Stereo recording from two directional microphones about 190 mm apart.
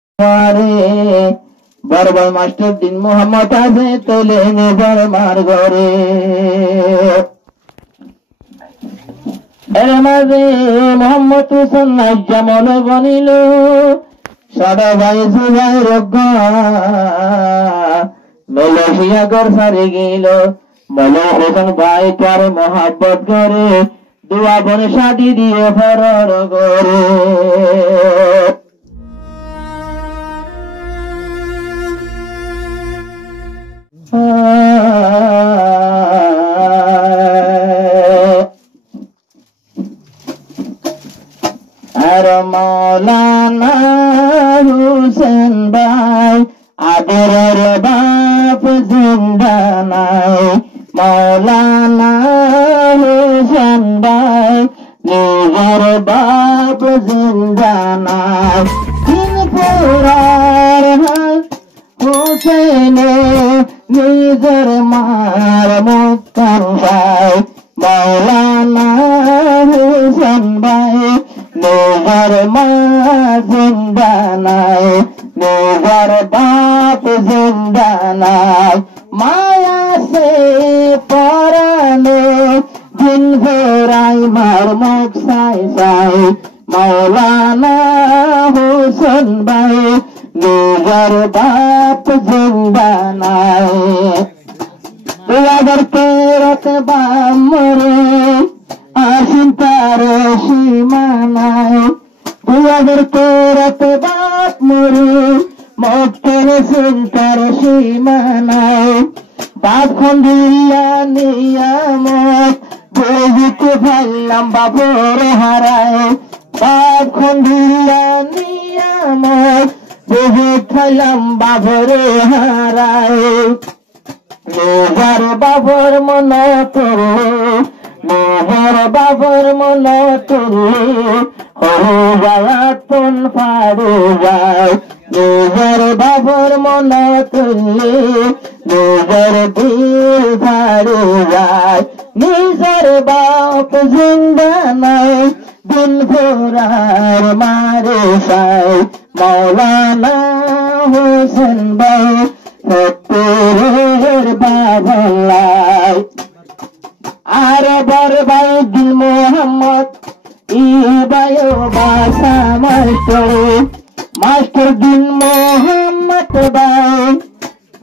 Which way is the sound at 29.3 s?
Centre (ahead or behind).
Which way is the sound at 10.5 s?
40° left (ahead or behind).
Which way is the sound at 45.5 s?
40° left (ahead or behind).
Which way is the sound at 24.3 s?
40° left (ahead or behind).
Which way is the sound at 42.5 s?
30° left (ahead or behind).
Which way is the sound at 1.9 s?
40° left (ahead or behind).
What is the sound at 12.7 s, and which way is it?
Speech, 40° left (ahead or behind).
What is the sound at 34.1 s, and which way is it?
Music, 30° left (ahead or behind).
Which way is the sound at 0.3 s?
35° left (ahead or behind).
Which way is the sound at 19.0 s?
30° left (ahead or behind).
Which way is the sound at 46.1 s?
35° left (ahead or behind).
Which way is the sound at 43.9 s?
40° left (ahead or behind).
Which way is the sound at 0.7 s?
45° left (ahead or behind).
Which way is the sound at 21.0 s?
40° left (ahead or behind).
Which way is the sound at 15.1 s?
25° left (ahead or behind).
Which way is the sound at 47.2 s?
25° left (ahead or behind).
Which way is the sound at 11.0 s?
30° left (ahead or behind).